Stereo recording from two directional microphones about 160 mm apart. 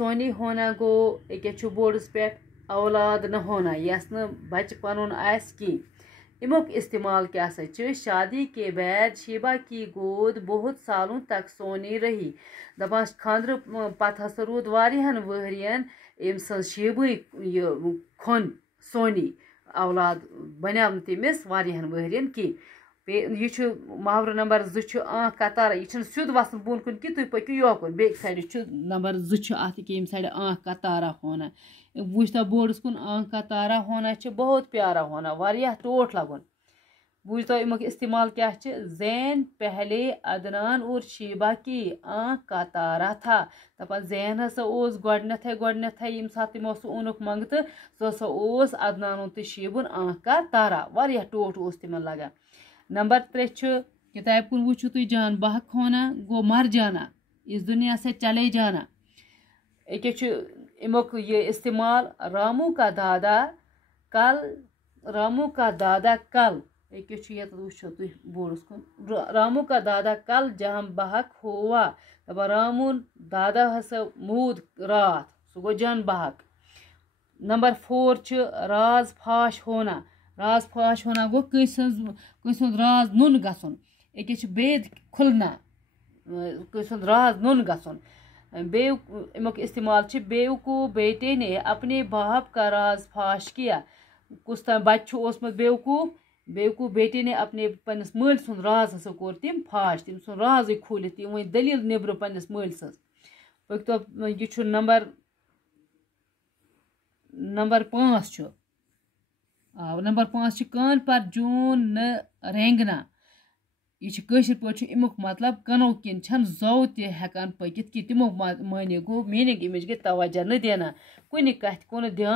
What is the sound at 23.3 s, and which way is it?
A woman's voice, 50° right (ahead or behind).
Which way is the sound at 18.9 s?
55° right (ahead or behind).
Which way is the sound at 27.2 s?
55° right (ahead or behind).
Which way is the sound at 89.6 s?
45° right (ahead or behind).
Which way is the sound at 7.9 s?
55° right (ahead or behind).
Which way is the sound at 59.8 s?
35° right (ahead or behind).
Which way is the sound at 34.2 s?
35° right (ahead or behind).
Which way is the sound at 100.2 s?
40° right (ahead or behind).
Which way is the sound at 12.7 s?
25° right (ahead or behind).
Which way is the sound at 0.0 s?
25° right (ahead or behind).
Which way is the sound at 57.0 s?
55° right (ahead or behind).